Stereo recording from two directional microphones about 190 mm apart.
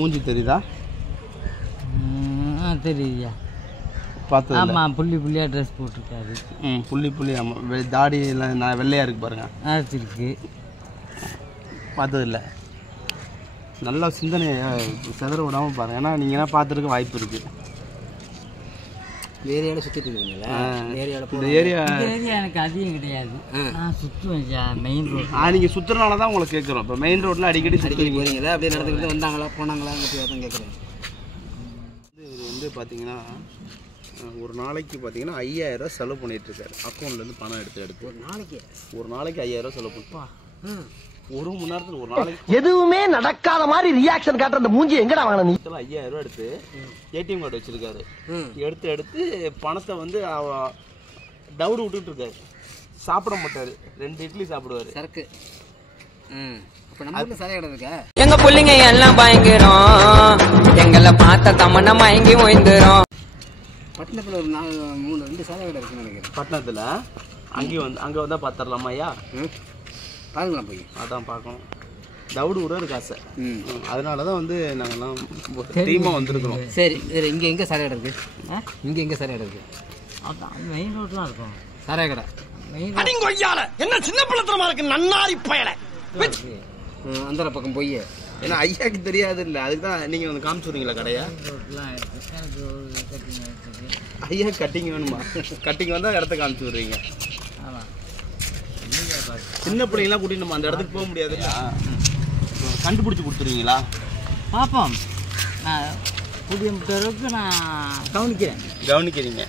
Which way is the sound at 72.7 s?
5° left (ahead or behind).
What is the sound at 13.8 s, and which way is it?
Speech, 20° right (ahead or behind).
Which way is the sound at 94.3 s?
5° left (ahead or behind).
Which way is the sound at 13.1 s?
5° left (ahead or behind).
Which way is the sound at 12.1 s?
15° right (ahead or behind).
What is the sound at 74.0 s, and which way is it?
Speech, 20° left (ahead or behind).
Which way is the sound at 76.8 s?
15° right (ahead or behind).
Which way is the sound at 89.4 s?
15° left (ahead or behind).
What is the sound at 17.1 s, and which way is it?
Speech, 30° right (ahead or behind).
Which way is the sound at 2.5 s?
25° left (ahead or behind).